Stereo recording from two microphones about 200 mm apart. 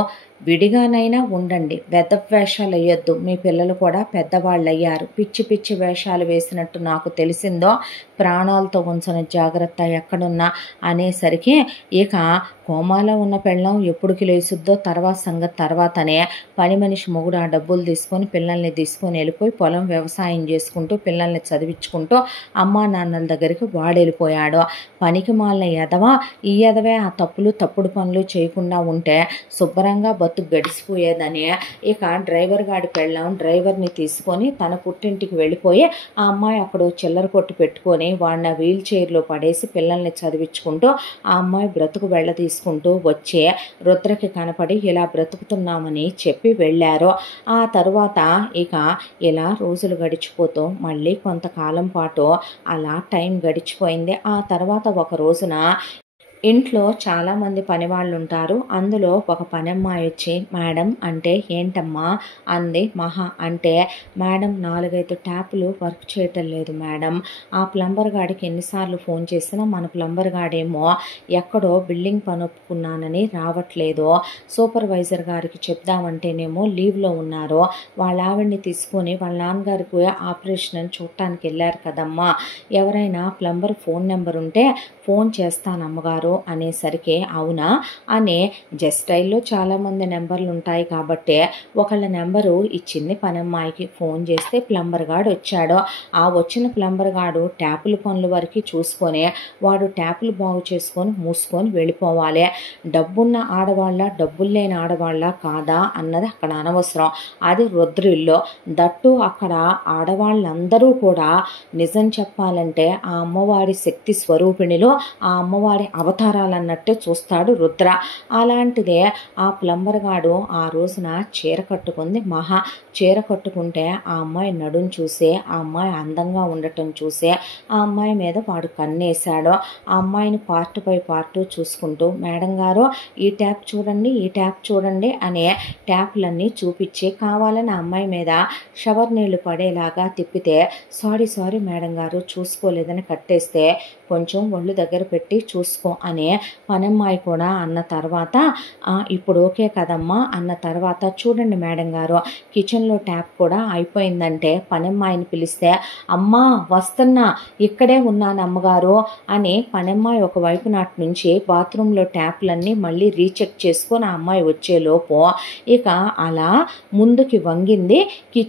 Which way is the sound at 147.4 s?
35° left (ahead or behind).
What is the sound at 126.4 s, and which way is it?
Speech, 40° left (ahead or behind).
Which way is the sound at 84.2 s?
40° left (ahead or behind).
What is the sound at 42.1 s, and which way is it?
Speech, 40° left (ahead or behind).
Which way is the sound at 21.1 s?
35° left (ahead or behind).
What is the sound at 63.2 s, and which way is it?
Speech, 40° left (ahead or behind).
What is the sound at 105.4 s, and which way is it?
Speech, 40° left (ahead or behind).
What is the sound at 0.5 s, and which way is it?
A woman's voice, 40° left (ahead or behind).